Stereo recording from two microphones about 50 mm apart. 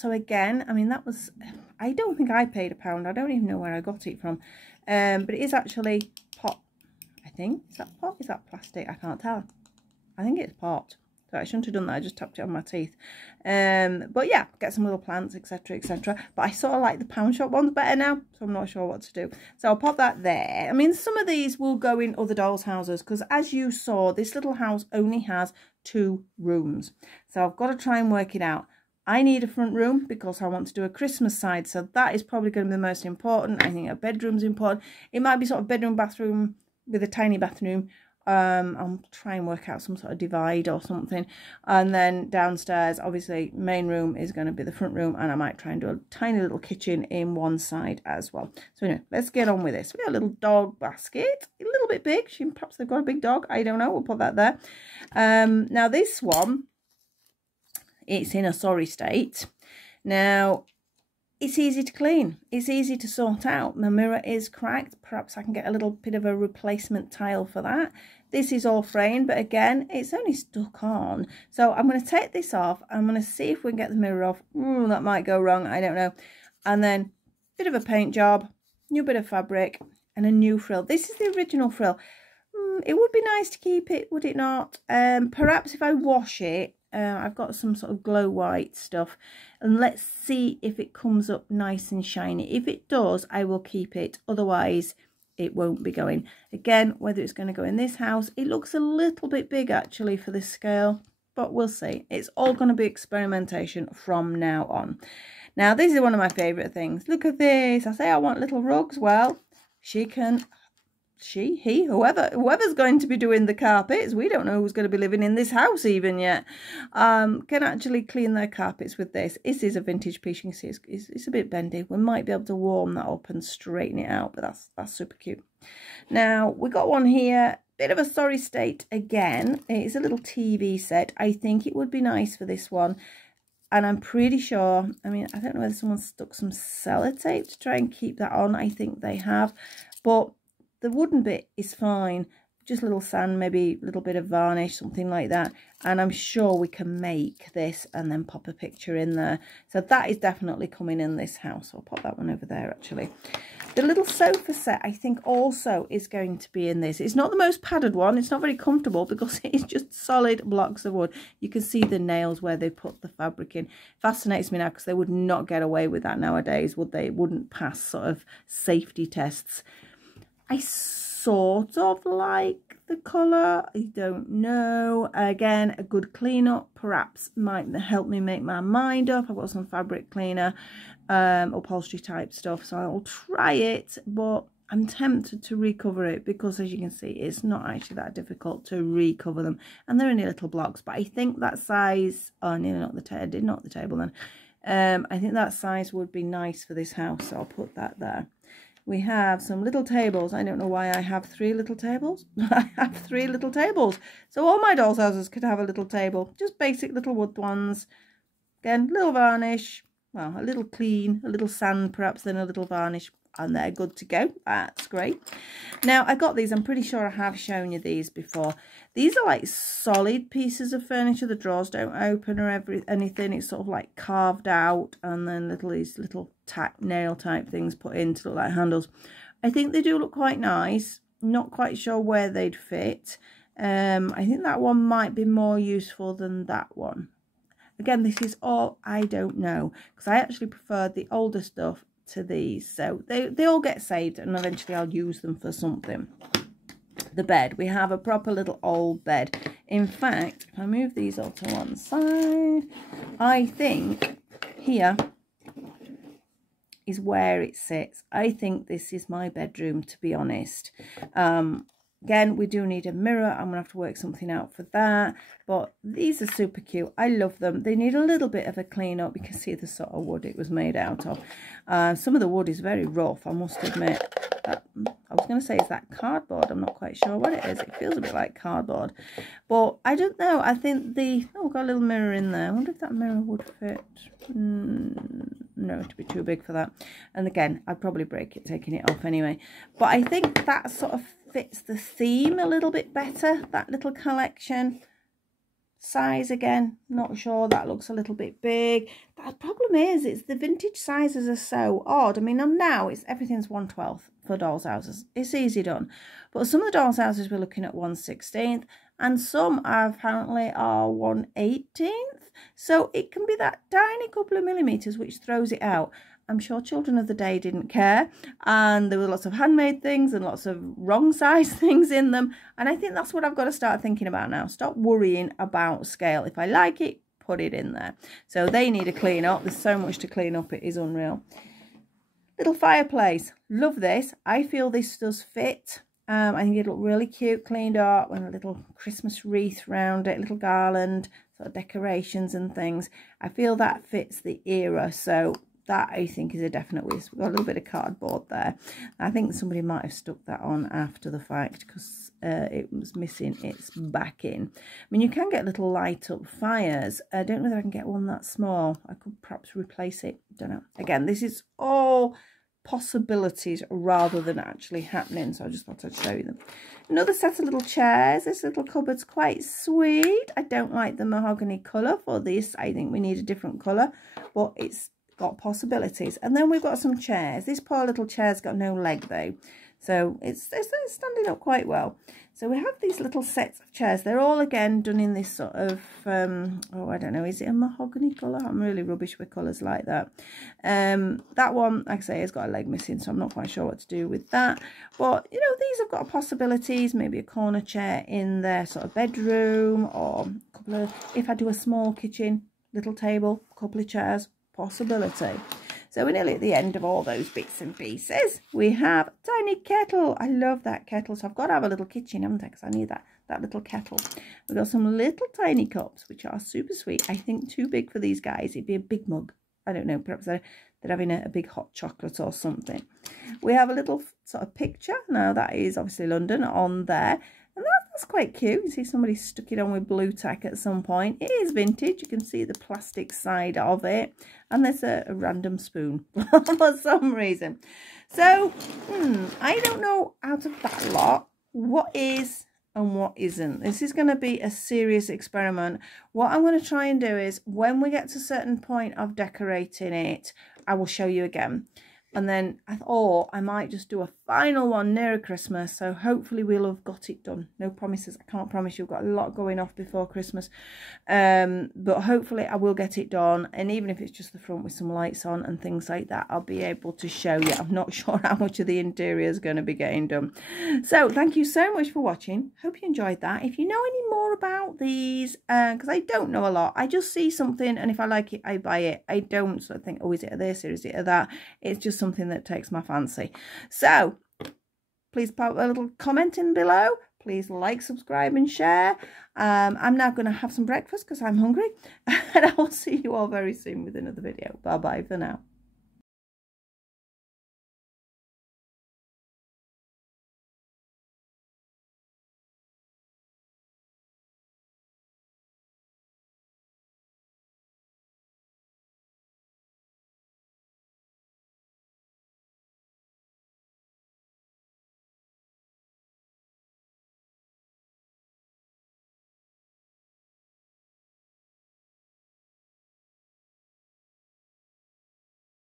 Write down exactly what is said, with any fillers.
So again, I mean, that was, I don't think I paid a pound. I don't even know where I got it from. Um, but it is actually pot, I think. Is that pot? Is that plastic? I can't tell. I think it's pot. So I shouldn't have done that. I just tapped it on my teeth. Um, but yeah, get some little plants, et cetera, et cetera. But I sort of like the pound shop ones better now, so I'm not sure what to do. So I'll pop that there. I mean, some of these will go in other dolls' houses because, as you saw, this little house only has two rooms. So I've got to try and work it out. I need a front room because I want to do a Christmas side, so that is probably going to be the most important. I think a bedroom's important. It might be sort of bedroom, bathroom with a tiny bathroom. Um, I'll try and work out some sort of divide or something. And then downstairs, obviously, main room is going to be the front room, and I might try and do a tiny little kitchen in one side as well. So anyway, let's get on with this. We got a little dog basket, a little bit big. She, perhaps they've got a big dog. I don't know. We'll put that there. Um, now this one, it's in a sorry state. Now, it's easy to clean. It's easy to sort out. My mirror is cracked. Perhaps I can get a little bit of a replacement tile for that. This is all framed, but again, it's only stuck on. So I'm going to take this off. I'm going to see if we can get the mirror off. Ooh, that might go wrong. I don't know. And then a bit of a paint job, new bit of fabric, and a new frill. This is the original frill. Mm, it would be nice to keep it, would it not? Um, perhaps if I wash it, Uh, I've got some sort of glow white stuff, and let's see if it comes up nice and shiny. If it does, I will keep it. Otherwise, it won't be going. Again, whether it's going to go in this house, it looks a little bit big actually for this scale, but we'll see. It's all going to be experimentation from now on. Now, this is one of my favourite things. Look at this. I say I want little rugs. Well, she can... She, he, whoever, whoever's going to be doing the carpets, we don't know who's going to be living in this house even yet, um, can actually clean their carpets with this. This is a vintage piece. You can see it's, it's, it's a bit bendy. We might be able to warm that up and straighten it out, but that's, that's super cute. Now, we got one here, bit of a sorry state again. It's a little T V set. I think it would be nice for this one. And I'm pretty sure, I mean, I don't know whether someone stuck some sellotape to try and keep that on. I think they have, but the wooden bit is fine, just a little sand, maybe a little bit of varnish, something like that. And I'm sure we can make this and then pop a picture in there. So that is definitely coming in this house. I'll pop that one over there actually. The little sofa set, I think, also is going to be in this. It's not the most padded one. It's not very comfortable because it's just solid blocks of wood. You can see the nails where they put the fabric in. Fascinates me now because they would not get away with that nowadays, would they? It wouldn't pass sort of safety tests. I sort of like the colour. I don't know. Again, a good clean-up perhaps might help me make my mind up. I've got some fabric cleaner, um, upholstery type stuff, so I'll try it, but I'm tempted to recover it because, as you can see, it's not actually that difficult to recover them. And they're only little blocks, but I think that size... Oh, nearly not the table. I did not the table then. Um, I think that size would be nice for this house, so I'll put that there. We have some little tables. I don't know why I have three little tables. I have three little tables. So all my dolls' houses could have a little table. Just basic little wood ones. Again, little varnish. Well, a little clean, a little sand perhaps, then a little varnish. And they're good to go. That's great. Now, I got these. I'm pretty sure I have shown you these before. These are like solid pieces of furniture. The drawers don't open or every, anything. It's sort of like carved out, and then little these little tack nail type things put in to look like handles. I think they do look quite nice. Not quite sure where they'd fit. Um, I think that one might be more useful than that one. Again, this is all I don't know, because I actually preferred the older stuff to these, so they, they all get saved and eventually I'll use them for something. The bed, we have a proper little old bed. In fact, if I move these all to one side, I think here is where it sits. I think this is my bedroom, to be honest. Um, again, we do need a mirror. I'm gonna have to work something out for that, but these are super cute. I love them. They need a little bit of a clean up. You can see the sort of wood it was made out of. Uh, some of the wood is very rough, I must admit. Uh, I was going to say, is that cardboard? I'm not quite sure what it is. It feels a bit like cardboard. But I don't know. I think the... Oh, got a little mirror in there. I wonder if that mirror would fit. Mm, no, it'd be too big for that. And again, I'd probably break it taking it off anyway. But I think that sort of fits the theme a little bit better. That little collection. Size again, not sure. That looks a little bit big. The problem is, it's the vintage sizes are so odd. I mean, now it's everything's one twelfth for dolls' houses. It's easy done. But some of the dolls' houses we're looking at one sixteenth, and some are apparently are one eighteenth. So it can be that tiny couple of millimeters which throws it out. I'm sure children of the day didn't care, and there were lots of handmade things and lots of wrong size things in them, and I think that's what I've got to start thinking about now. Stop worrying about scale. If I like it, put it in there. So they need a clean up. There's so much to clean up, it is unreal. Little fireplace. Love this. I feel this does fit. Um, I think it'll look really cute, cleaned up, and a little Christmas wreath round it, a little garland, sort of decorations and things. I feel that fits the era, so that I think is a definite waste. We've got a little bit of cardboard there. I think somebody might have stuck that on after the fact because uh, it was missing its backing. I mean, you can get little light up fires. I don't know whether I can get one that small. I could perhaps replace it. Don't know. Again, this is all possibilities rather than actually happening, so I just thought I'd show you them. Another set of little chairs. This little cupboard's quite sweet. I don't like the mahogany colour for this. I think we need a different colour, but it's got possibilities. And then we've got some chairs. This poor little chair's got no leg though, so it's, it's, it's standing up quite well. So we have these little sets of chairs. They're all again done in this sort of um oh I don't know, is it a mahogany colour? I'm really rubbish with colours like that. Um that one, like I say, has got a leg missing, so I'm not quite sure what to do with that. But you know, these have got possibilities. Maybe a corner chair in their sort of bedroom, or a couple of, if I do a small kitchen, little table, a couple of chairs. Possibility. So we're nearly at the end of all those bits and pieces. We have tiny kettle. I love that kettle, so I've got to have a little kitchen, haven't I? Because I need that that little kettle. We've got some little tiny cups which are super sweet. I think too big for these guys. It'd be a big mug. I don't know, perhaps they're, they're having a, a big hot chocolate or something. We have a little sort of picture. Now that is obviously London on there, and that, that's quite cute. You see somebody stuck it on with blue tack at some point. It is vintage. You can see the plastic side of it. And there's a, a random spoon for some reason. So, hmm, I don't know out of that lot what is and what isn't. This is going to be a serious experiment. What I'm going to try and do is, when we get to a certain point of decorating it, I will show you again. And then, or I might just do a final one nearer Christmas. So hopefully we'll have got it done. No promises. I can't promise you. We've got a lot going off before Christmas. Um, but hopefully I will get it done. And even if it's just the front with some lights on and things like that, I'll be able to show you. I'm not sure how much of the interior is going to be getting done. So thank you so much for watching. Hope you enjoyed that. If you know any more about these, because uh, I don't know a lot. I just see something, and if I like it, I buy it. I don't sort of think, oh, is it a this or is it a that? It's just something that takes my fancy. So please put a little comment in below. Please like, subscribe and share. um I'm now going to have some breakfast because I'm hungry, and I will see you all very soon with another video. Bye bye for now.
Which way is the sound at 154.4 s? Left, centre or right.
Left.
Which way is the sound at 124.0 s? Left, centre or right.
Left.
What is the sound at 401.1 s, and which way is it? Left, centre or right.
Speech, left.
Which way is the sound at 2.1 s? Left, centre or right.
Left.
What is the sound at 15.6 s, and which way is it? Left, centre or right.
Speech, left.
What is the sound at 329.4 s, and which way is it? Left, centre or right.
Speech, centre.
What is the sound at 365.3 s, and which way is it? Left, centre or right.
Speech, left.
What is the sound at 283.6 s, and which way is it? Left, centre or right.
Speech, left.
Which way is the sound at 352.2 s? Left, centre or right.
Centre.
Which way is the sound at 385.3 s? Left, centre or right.
Left.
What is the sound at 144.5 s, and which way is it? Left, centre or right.
Speech, centre.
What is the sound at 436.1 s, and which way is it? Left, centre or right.
A woman's voice, right.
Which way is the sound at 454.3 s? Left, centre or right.
Right.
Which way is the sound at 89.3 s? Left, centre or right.
Centre.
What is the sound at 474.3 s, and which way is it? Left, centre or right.
Speech, centre.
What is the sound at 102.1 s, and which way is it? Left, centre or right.
Speech, centre.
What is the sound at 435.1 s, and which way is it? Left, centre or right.
Speech, left.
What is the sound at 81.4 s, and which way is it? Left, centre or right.
Speech, left.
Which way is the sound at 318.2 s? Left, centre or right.
Centre.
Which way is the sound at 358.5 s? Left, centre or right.
Left.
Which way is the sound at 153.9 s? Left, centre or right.
Left.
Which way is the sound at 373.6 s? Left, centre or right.
Left.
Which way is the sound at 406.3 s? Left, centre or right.
Left.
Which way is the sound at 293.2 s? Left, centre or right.
Centre.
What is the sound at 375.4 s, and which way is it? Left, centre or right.
Speech, left.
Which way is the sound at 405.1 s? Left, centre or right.
Left.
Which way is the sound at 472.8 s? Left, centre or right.
Centre.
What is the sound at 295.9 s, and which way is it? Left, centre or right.
Speech, centre.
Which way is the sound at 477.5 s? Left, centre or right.
Centre.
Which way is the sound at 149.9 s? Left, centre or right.
Centre.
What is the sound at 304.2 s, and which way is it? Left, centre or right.
A woman's voice, right.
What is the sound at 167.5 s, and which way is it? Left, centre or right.
Speech, centre.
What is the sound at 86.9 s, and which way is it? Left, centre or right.
Speech, left.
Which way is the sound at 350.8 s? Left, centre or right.
Left.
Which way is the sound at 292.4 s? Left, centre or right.
Left.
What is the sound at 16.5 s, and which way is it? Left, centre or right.
A woman's voice, left.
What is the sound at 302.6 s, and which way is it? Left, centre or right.
A woman's voice, centre.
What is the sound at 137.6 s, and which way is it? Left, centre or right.
Speech, left.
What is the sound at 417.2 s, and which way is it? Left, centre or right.
Speech, centre.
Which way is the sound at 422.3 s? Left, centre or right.
Left.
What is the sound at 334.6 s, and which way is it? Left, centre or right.
Speech, left.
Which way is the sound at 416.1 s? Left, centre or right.
Left.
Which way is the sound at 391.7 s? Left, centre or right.
Centre.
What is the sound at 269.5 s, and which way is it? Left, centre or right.
Speech, centre.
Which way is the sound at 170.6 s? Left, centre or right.
Left.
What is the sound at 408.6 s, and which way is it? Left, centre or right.
Speech, centre.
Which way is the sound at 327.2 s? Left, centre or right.
Centre.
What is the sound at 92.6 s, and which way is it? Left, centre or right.
Speech, left.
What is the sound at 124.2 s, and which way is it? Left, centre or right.
Speech, left.